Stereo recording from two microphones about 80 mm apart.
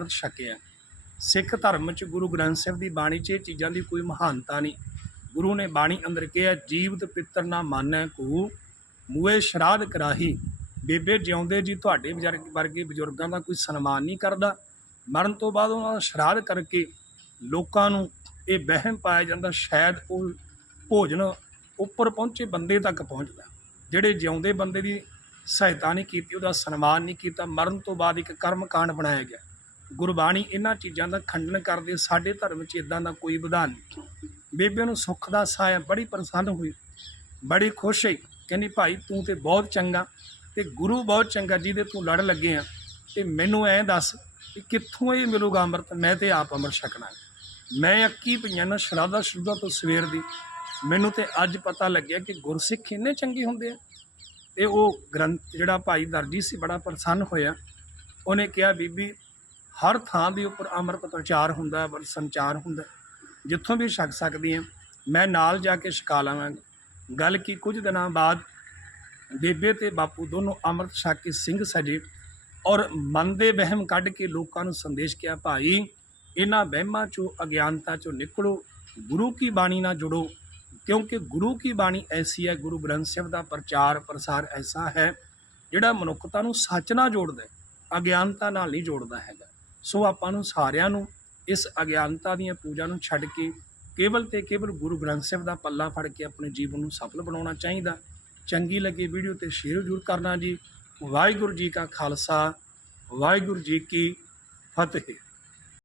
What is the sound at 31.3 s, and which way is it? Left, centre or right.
A man's voice, left.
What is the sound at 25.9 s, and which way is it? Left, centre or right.
Speech, left.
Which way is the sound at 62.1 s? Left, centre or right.
Left.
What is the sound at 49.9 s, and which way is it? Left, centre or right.
Speech, left.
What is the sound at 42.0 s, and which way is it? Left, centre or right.
Speech, left.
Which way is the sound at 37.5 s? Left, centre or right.
Left.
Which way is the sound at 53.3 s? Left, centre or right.
Left.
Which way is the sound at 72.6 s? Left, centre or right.
Left.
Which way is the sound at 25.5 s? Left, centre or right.
Left.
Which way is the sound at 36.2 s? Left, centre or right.
Left.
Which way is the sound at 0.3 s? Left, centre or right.
Left.